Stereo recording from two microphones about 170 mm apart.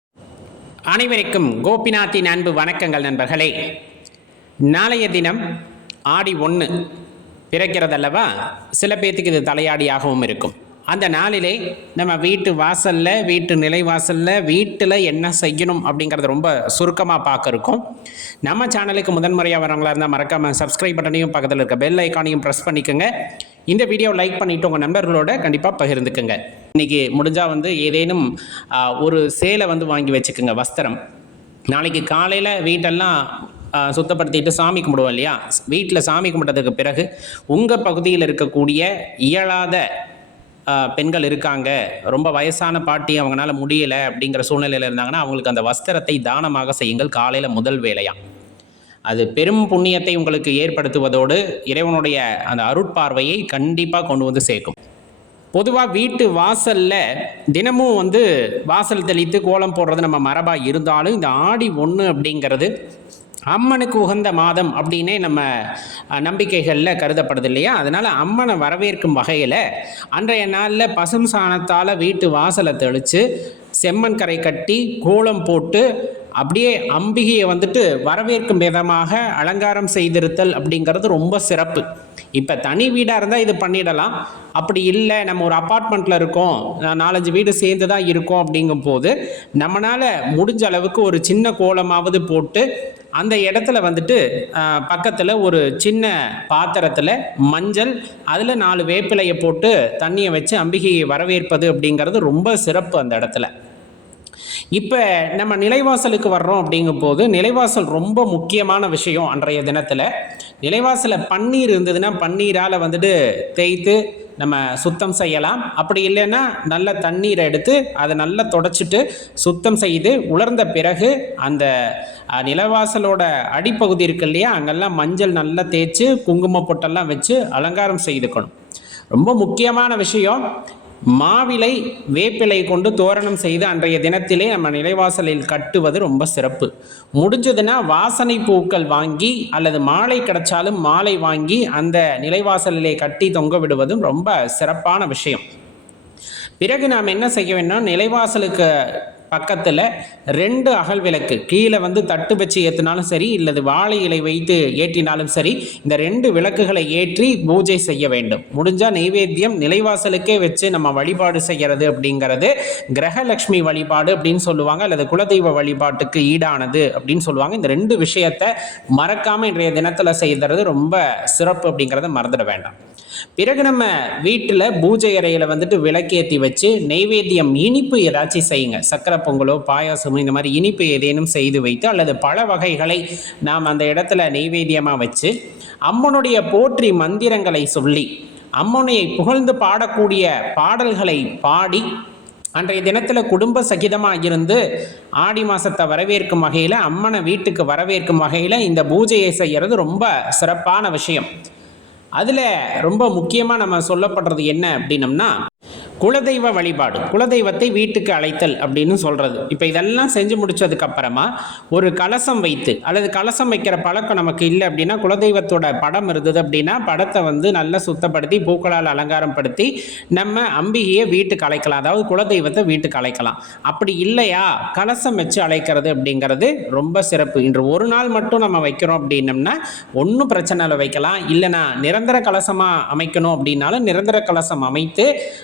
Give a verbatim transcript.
அனைவருக்கும் கோபிநாத்தின் அன்பு வணக்கங்கள் நண்பர்களே. நாளைய தினம் ஆடி ஒன்று பிறக்கிறதல்லவா, சில பேர்த்துக்கு இது தலையாடியாகவும் இருக்கும். அந்த நாளிலே நம்ம வீட்டு வாசலில், வீட்டு நிலைவாசலில், வீட்டில் என்ன செய்யணும் அப்படிங்கிறத ரொம்ப சுருக்கமாக பார்க்க இருக்கும். நம்ம சேனலுக்கு முதன்முறையாக வரவங்களா இருந்தால் மறக்காமல் சப்ஸ்கிரைப் பட்டனையும் பக்கத்தில் இருக்க பெல் ஐக்கானையும் ப்ரெஸ் பண்ணிக்கோங்க. இந்த வீடியோ லைக் பண்ணிவிட்டு உங்கள் நண்பர்களோட கண்டிப்பாக பகிர்ந்துக்குங்க. இன்றைக்கி முடிஞ்சால் வந்து ஏதேனும் ஒரு சேலை வந்து வாங்கி வச்சுக்கோங்க, வஸ்திரம். நாளைக்கு காலையில் வீட்டெல்லாம் சுத்தப்படுத்திட்டு சாமி கும்பிடுவோம் இல்லையா? வீட்டில் சாமி கும்பிட்டதுக்கு பிறகு உங்கள் பகுதியில் இருக்கக்கூடிய இயலாத பெண்கள் இருக்காங்க, ரொம்ப வயசான பாட்டி, அவங்களால முடியலை அப்படிங்கிற சூழ்நிலையில் இருந்தாங்கன்னா அவங்களுக்கு அந்த வஸ்திரத்தை தானமாக செய்யுங்கள். காலையில் முதல் வேலையாக அது பெரும் புண்ணியத்தை உங்களுக்கு ஏற்படுத்துவதோடு இறைவனுடைய அந்த அருட்பார்வையை கண்டிப்பாக கொண்டு வந்து சேர்க்கும். பொதுவாக வீட்டு வாசலில் தினமும் வந்து வாசல் தெளித்து கோலம் போடுறது நம்ம மரபாக இருந்தாலும், இந்த ஆடி ஒன்று அப்படிங்கிறது அம்மனுக்கு உகந்த மாதம் அப்படின்னே நம்ம நம்பிக்கைகளில் கருதப்படுது இல்லையா? அதனால் அம்மனை வரவேற்கும் வகையில் அன்றைய நாளில் பசும் சாணத்தால் வீட்டு வாசலை தெளித்து செம்மண் கரை கட்டி கோலம் போட்டு அப்படியே அம்பிகையை வந்துட்டு வரவேற்கும் விதமாக அலங்காரம் செய்திருத்தல் அப்படிங்கிறது ரொம்ப சிறப்பு. இப்போ தனி வீடாக இருந்தால் இது பண்ணிடலாம். அப்படி இல்லை, நம்ம ஒரு அப்பார்ட்மெண்ட்டில் இருக்கோம், நாலஞ்சு வீடு சேர்ந்து தான் இருக்கோம் அப்படிங்கும் போது நம்மளால் முடிஞ்ச அளவுக்கு ஒரு சின்ன கோலமாவது போட்டு அந்த இடத்துல வந்துட்டு பக்கத்தில் ஒரு சின்ன பாத்திரத்தில் மஞ்சள், அதில் நாலு வேப்பிலையை போட்டு தண்ணியை வச்சு அம்பிகையை வரவேற்பது அப்படிங்கிறது ரொம்ப சிறப்பு அந்த இடத்துல. இப்போ நம்ம நிலைவாசலுக்கு வர்றோம் அப்படிங்கும் போது நிலைவாசல் ரொம்ப முக்கியமான விஷயம். அன்றைய தினத்தில் நிலைவாசலை பன்னீர் இருந்ததுன்னா பன்னீரால் வந்துட்டு தேய்த்து நம்ம சுத்தம் செய்யலாம். அப்படி இல்லைன்னா நல்ல தண்ணீரை எடுத்து அதை நல்லா தொடச்சிட்டு சுத்தம் செய்து உலர்ந்த பிறகு அந்த நிலவாசலோட அடிப்பகுதி இருக்கு இல்லையா, அங்கெல்லாம் மஞ்சள் நல்லா தேய்ச்சி குங்கும பொட்டெல்லாம் வச்சு அலங்காரம் செய்துக்கணும். ரொம்ப முக்கியமான விஷயம். மாவிலை வேப்பிலை கொண்டு தோரணம் செய்து அன்றைய தினத்திலே நம்ம நிலைவாசலில் கட்டுவது ரொம்ப சிறப்பு. முடிஞ்சதுன்னா வாசனை பூக்கள் வாங்கி அல்லது மாலை கிடைச்சாலும் மாலை வாங்கி அந்த நிலைவாசலிலே கட்டி தொங்க விடுவதும் ரொம்ப சிறப்பான விஷயம். பிறகு நாம் என்ன செய்ய வேண்டும், நிலைவாசலுக்கு பக்கத்தில் ரெண்டு அகல் விளக்கு, கீழே வந்து தட்டு வச்சு ஏற்றினாலும் சரி, இல்லது வாழை இலை வைத்து ஏற்றினாலும் சரி, இந்த ரெண்டு விளக்குகளை ஏற்றி பூஜை செய்ய வேண்டும். முடிஞ்சால் நைவேத்தியம் நிலைவாசலுக்கே வச்சு நம்ம வழிபாடு செய்கிறது அப்படிங்கிறது கிரகலட்சுமி வழிபாடு அப்படின்னு சொல்லுவாங்க, அல்லது குலதெய்வ வழிபாட்டுக்கு ஈடானது அப்படின்னு சொல்லுவாங்க. இந்த ரெண்டு விஷயத்தை மறக்காமல் இன்றைய தினத்தில் செய்கிறது ரொம்ப சிறப்பு அப்படிங்கிறத மறந்துட வேண்டாம். பிறகு நம்ம வீட்டில் பூஜை அறையில் வந்துட்டு விளக்கேற்றி வச்சு நெய்வேத்தியம் இனிப்பு ஏதாச்சும் செய்யுங்க. சக்கரை பொங்கலோ பாயாசமோ இந்த மாதிரி இனிப்பு ஏதேனும் செய்து வைத்து அல்லது பல வகைகளை நாம் அந்த இடத்துல நெய்வேத்தியமாக வச்சு அம்மனுடைய போற்றி மந்திரங்களை சொல்லி அம்மனையை புகழ்ந்து பாடக்கூடிய பாடல்களை பாடி அன்றைய தினத்தில் குடும்ப சகிதமாக இருந்து ஆடி மாதத்தை வரவேற்கும் வகையில், அம்மனை வீட்டுக்கு வரவேற்கும் வகையில் இந்த பூஜையை செய்கிறது ரொம்ப சிறப்பான விஷயம். அதில் ரொம்ப முக்கியமாக நம்ம சொல்லப்படுறது என்ன அப்படின்னம்னா, குலதெய்வ வழிபாடு, குலதெய்வத்தை வீட்டுக்கு அழைத்தல் அப்படின்னு சொல்கிறது. இப்போ இதெல்லாம் செஞ்சு முடித்ததுக்கப்புறமா ஒரு கலசம் வைத்து, அல்லது கலசம் வைக்கிற பழக்கம் நமக்கு இல்லை அப்படின்னா, குலதெய்வத்தோட படம் இருந்தது அப்படின்னா படத்தை வந்து நல்லா சுத்தப்படுத்தி பூக்களால் அலங்காரம் படுத்தி நம்ம அம்பிகையை வீட்டுக்கு அழைக்கலாம், அதாவது குலதெய்வத்தை வீட்டுக்கு அழைக்கலாம். அப்படி இல்லையா, கலசம் வச்சு அழைக்கிறது அப்படிங்கிறது ரொம்ப சிறப்பு. இன்று ஒரு நாள் மட்டும் நம்ம வைக்கிறோம் அப்படின்னம்னா ஒன்றும் பிரச்சனை இல்லை, வைக்கலாம். இல்லைனா நிரந்தர கலசமாக அமைக்கணும் அப்படின்னாலும் நிரந்தர கலசம் அமைத்து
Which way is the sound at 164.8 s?
45° left (ahead or behind).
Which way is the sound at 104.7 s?
40° left (ahead or behind).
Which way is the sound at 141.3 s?
35° left (ahead or behind).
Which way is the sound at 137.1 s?
30° left (ahead or behind).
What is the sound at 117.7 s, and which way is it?
A man's voice, 45° left (ahead or behind).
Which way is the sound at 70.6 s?
55° left (ahead or behind).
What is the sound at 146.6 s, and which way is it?
A man's voice, 40° left (ahead or behind).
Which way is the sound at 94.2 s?
55° left (ahead or behind).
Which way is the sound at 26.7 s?
45° left (ahead or behind).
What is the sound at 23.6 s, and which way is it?
A man's voice, 60° left (ahead or behind).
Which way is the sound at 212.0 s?
55° left (ahead or behind).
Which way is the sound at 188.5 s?
30° left (ahead or behind).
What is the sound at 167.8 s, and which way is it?
Speech, 30° left (ahead or behind).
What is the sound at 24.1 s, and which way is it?
A man's voice, 35° left (ahead or behind).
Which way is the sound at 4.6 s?
75° left (ahead or behind).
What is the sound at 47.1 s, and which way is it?
A man's voice, 50° left (ahead or behind).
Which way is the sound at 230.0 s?
35° left (ahead or behind).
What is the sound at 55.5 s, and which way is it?
A man's voice, 75° left (ahead or behind).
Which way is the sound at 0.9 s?
60° left (ahead or behind).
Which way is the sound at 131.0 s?
45° left (ahead or behind).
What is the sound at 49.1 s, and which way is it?
A man's voice, 35° left (ahead or behind).